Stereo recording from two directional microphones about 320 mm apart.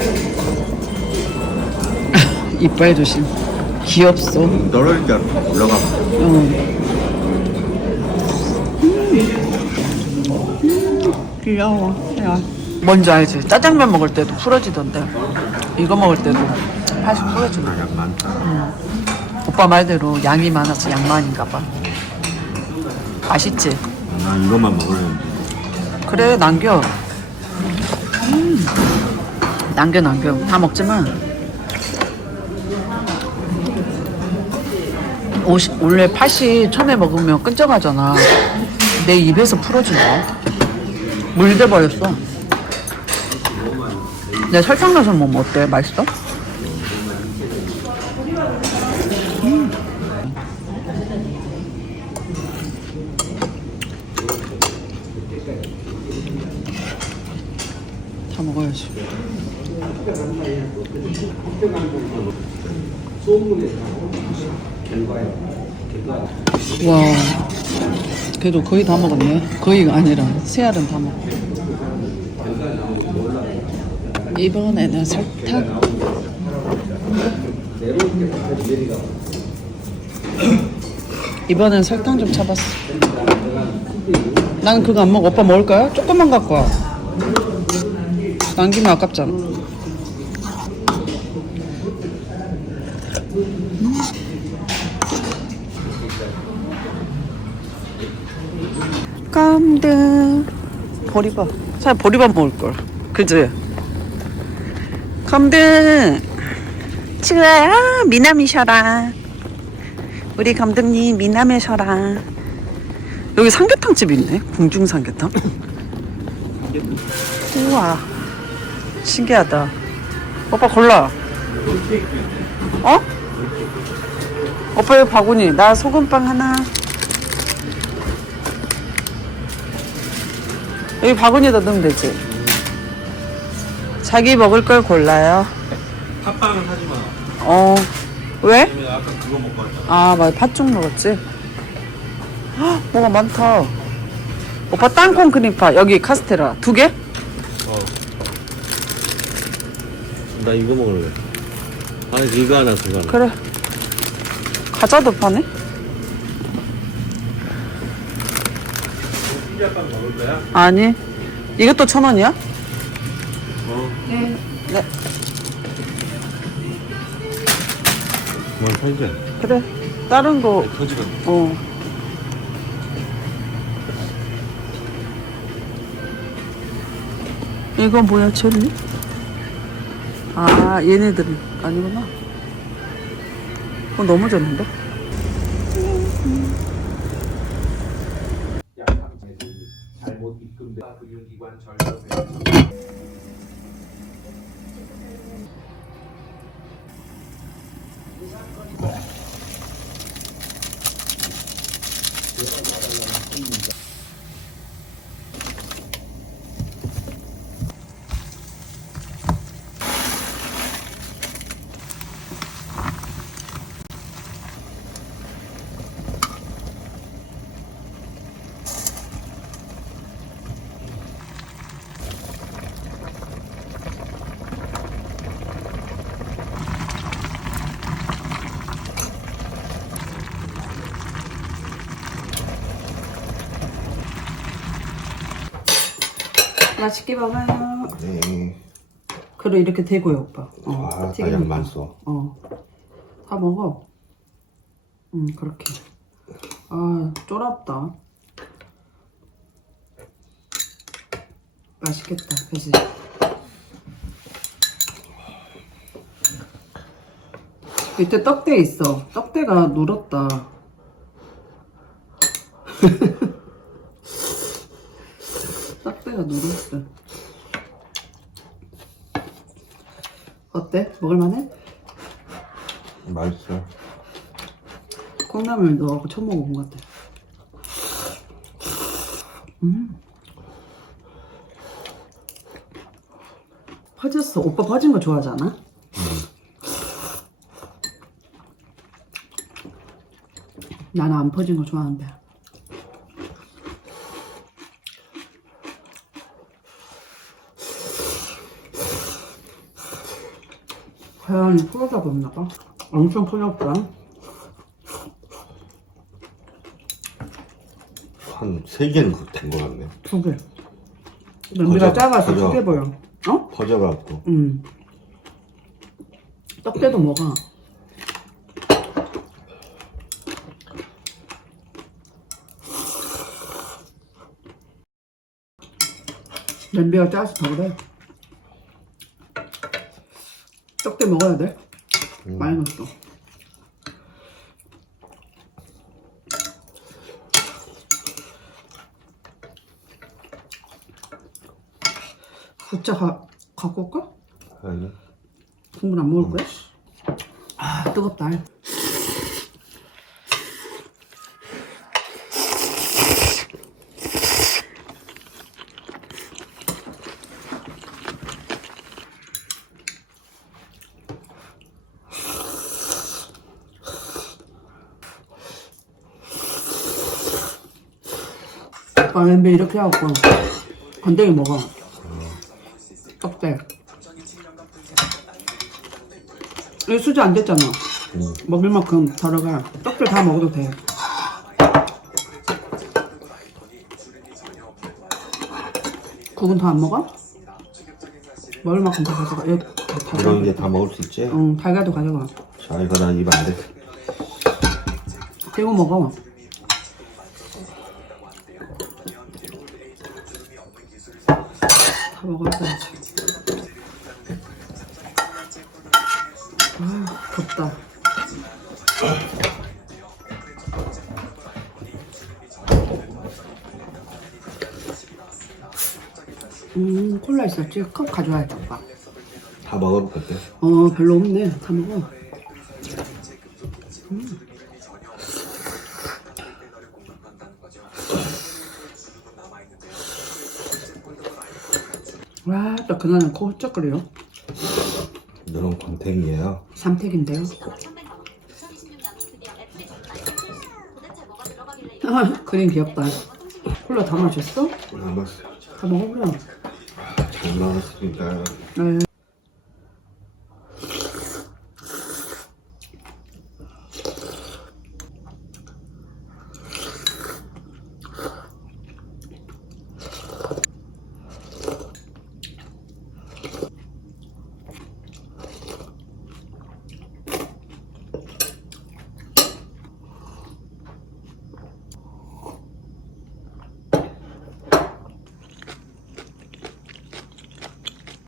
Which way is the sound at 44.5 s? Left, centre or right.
Centre.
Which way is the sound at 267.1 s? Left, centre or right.
Centre.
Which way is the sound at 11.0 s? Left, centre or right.
Centre.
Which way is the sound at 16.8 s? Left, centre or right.
Centre.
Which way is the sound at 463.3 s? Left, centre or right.
Centre.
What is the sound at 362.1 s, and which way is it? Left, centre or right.
Snoring, centre.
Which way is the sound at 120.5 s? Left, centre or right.
Centre.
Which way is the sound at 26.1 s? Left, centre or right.
Centre.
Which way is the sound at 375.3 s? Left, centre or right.
Centre.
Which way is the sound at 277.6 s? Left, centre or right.
Centre.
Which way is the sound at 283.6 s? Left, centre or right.
Centre.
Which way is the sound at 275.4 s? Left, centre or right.
Centre.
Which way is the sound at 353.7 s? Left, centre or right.
Centre.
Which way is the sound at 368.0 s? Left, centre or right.
Centre.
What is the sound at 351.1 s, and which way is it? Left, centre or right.
Music, centre.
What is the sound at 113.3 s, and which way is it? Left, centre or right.
Speech, centre.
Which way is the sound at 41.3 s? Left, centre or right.
Centre.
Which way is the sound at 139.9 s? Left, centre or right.
Centre.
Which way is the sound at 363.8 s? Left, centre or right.
Centre.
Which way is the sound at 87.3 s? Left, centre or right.
Centre.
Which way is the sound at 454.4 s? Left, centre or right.
Centre.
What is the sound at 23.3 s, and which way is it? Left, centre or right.
Speech, centre.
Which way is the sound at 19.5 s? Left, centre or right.
Centre.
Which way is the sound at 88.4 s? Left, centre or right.
Centre.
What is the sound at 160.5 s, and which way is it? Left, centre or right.
Speech, centre.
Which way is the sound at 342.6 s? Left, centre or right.
Centre.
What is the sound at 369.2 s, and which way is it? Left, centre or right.
Speech, centre.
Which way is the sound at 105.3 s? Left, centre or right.
Centre.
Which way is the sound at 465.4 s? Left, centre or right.
Centre.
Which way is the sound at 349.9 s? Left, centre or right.
Centre.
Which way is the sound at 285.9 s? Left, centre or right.
Centre.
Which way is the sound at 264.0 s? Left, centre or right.
Centre.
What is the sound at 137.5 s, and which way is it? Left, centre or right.
Speech, centre.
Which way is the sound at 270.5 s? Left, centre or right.
Centre.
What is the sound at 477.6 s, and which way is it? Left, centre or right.
Biting, centre.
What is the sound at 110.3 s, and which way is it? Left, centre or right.
Speech, centre.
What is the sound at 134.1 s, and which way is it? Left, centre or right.
Speech, centre.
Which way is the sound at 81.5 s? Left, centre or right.
Centre.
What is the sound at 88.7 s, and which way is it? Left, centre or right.
Speech, centre.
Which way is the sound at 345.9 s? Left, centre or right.
Centre.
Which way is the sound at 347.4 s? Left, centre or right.
Centre.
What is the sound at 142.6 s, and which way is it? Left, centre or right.
Speech, centre.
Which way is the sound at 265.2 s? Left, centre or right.
Centre.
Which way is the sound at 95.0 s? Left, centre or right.
Centre.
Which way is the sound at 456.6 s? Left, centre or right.
Centre.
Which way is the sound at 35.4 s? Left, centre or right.
Centre.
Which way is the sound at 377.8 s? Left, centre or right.
Centre.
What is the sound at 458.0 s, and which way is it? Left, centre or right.
Biting, centre.